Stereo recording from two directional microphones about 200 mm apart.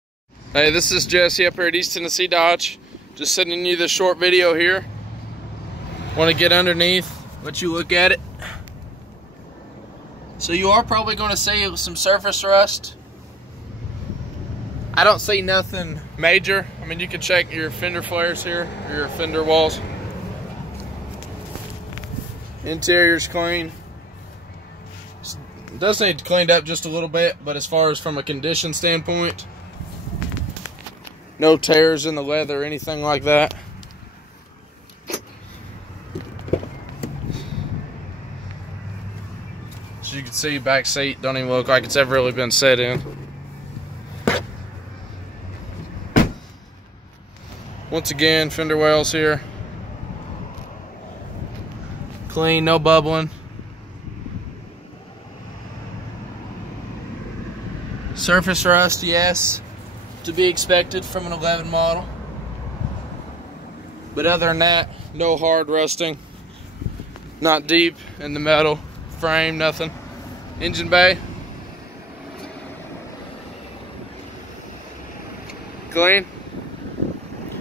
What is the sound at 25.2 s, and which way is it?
Speech, 20° right (ahead or behind).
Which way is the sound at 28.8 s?
45° right (ahead or behind).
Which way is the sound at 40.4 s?
5° right (ahead or behind).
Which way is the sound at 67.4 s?
10° right (ahead or behind).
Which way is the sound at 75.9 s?
10° left (ahead or behind).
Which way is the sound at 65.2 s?
35° right (ahead or behind).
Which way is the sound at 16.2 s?
Centre (ahead or behind).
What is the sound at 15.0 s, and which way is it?
Speech, centre (ahead or behind).